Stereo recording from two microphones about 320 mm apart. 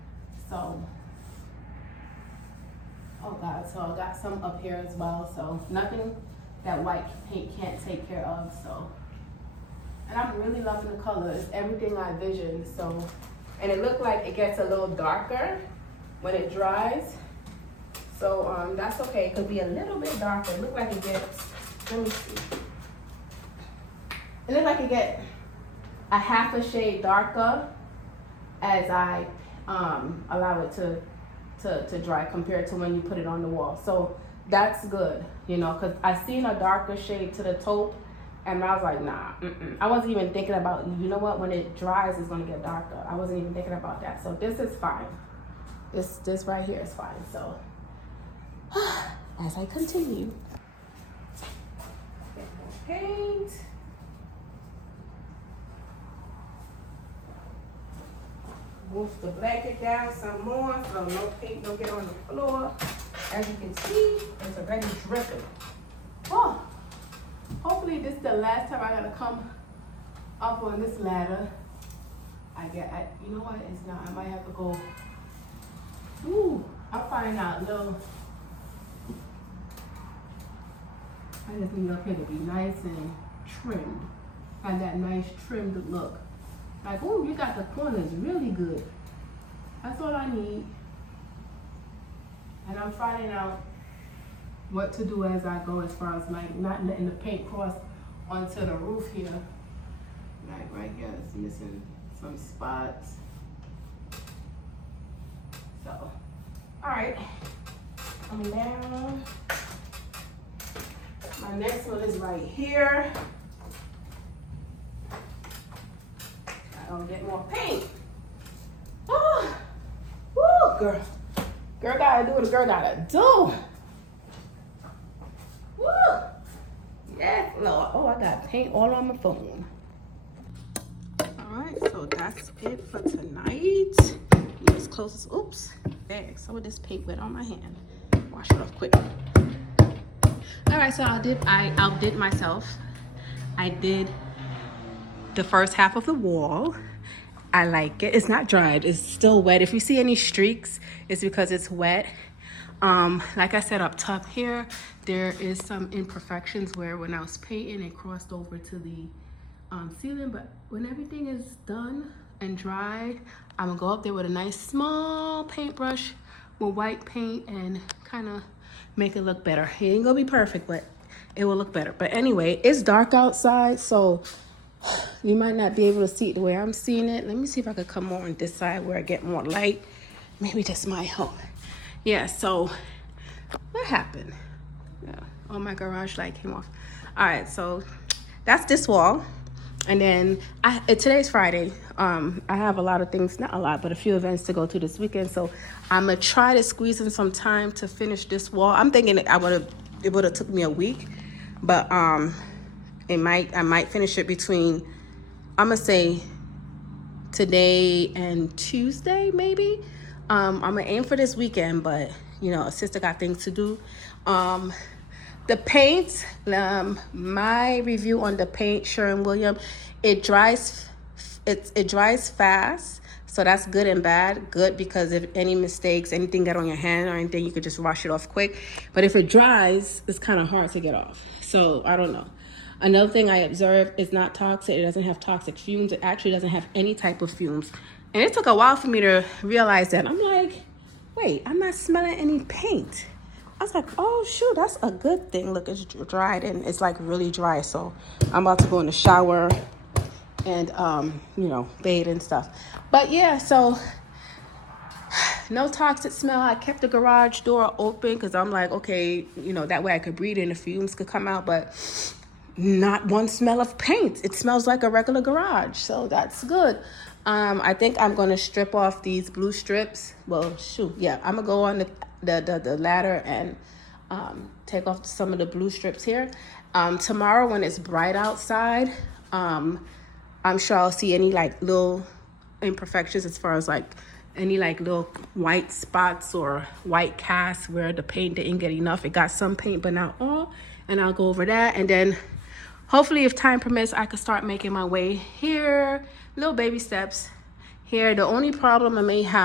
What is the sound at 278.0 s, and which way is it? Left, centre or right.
A woman's voice, centre.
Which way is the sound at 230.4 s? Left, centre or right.
Centre.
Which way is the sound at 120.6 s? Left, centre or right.
Centre.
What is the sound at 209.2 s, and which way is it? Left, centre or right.
Speech, centre.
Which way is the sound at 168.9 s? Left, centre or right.
Left.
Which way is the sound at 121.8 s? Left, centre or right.
Centre.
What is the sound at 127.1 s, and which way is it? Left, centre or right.
A woman's voice, right.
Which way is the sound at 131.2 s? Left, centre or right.
Centre.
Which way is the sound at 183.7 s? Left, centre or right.
Centre.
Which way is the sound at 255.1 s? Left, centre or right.
Centre.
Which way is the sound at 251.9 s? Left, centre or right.
Centre.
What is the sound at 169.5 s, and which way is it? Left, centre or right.
Speech, left.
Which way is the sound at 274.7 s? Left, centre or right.
Centre.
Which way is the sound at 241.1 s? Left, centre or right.
Centre.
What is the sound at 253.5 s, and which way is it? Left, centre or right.
Speech, centre.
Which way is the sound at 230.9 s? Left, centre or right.
Centre.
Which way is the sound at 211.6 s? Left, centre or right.
Centre.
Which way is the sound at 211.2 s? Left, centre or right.
Left.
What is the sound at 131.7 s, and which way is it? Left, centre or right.
Dishes, centre.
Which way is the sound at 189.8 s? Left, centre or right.
Left.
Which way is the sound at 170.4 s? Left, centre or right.
Centre.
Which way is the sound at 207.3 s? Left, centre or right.
Centre.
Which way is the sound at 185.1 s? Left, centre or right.
Centre.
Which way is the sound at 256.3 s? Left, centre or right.
Left.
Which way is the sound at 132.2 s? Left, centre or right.
Centre.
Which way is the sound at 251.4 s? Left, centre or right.
Centre.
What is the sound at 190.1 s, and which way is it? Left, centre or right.
A woman's voice, left.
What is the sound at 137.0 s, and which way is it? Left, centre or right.
Speech, centre.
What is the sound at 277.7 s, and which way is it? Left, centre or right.
Speech, centre.